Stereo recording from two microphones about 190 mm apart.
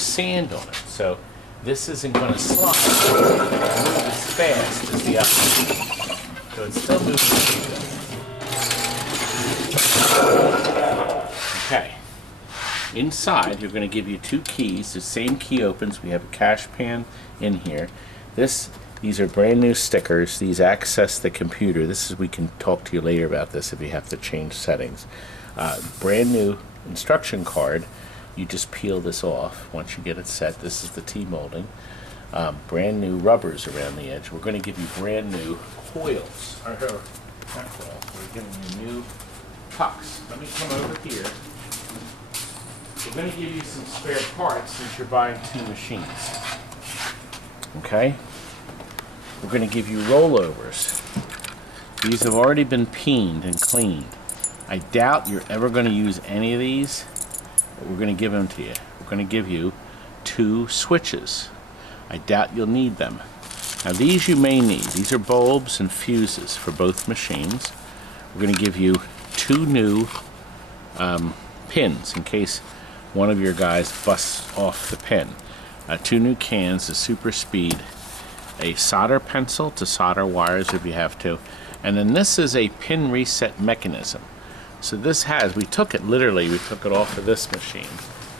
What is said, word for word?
sand on it. So this isn't going to slide move as fast as the other. So it's still moving pretty good. Okay. Inside, you're going to give you two keys. The same key opens. We have a cash pan in here. This, these are brand new stickers. These access the computer. This is, we can talk to you later about this if you have to change settings. Uh, brand new instruction card. You just peel this off once you get it set. This is the T-molding. Um, brand new rubbers around the edge. We're going to give you brand new coils. Or, or not coils. We're giving you new pucks. Let me come over here. We're going to give you some spare parts since you're buying two machines. Okay? We're going to give you rollovers. These have already been peened and cleaned. I doubt you're ever going to use any of these, but we're going to give them to you. We're going to give you two switches. I doubt you'll need them. Now these you may need. These are bulbs and fuses for both machines. We're going to give you two new um, pins in case one of your guys busts off the pin. Uh, two new cans, a super speed, a solder pencil to solder wires if you have to, and then this is a pin reset mechanism. So this has, we took it literally, we took it off of this machine,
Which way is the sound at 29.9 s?
5° left (ahead or behind).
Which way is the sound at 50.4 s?
Centre (ahead or behind).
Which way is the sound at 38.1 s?
Centre (ahead or behind).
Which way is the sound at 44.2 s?
Centre (ahead or behind).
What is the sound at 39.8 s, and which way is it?
Speech, 5° left (ahead or behind).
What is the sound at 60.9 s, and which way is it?
Speech, 15° left (ahead or behind).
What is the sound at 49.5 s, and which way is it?
Rub, centre (ahead or behind).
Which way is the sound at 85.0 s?
Centre (ahead or behind).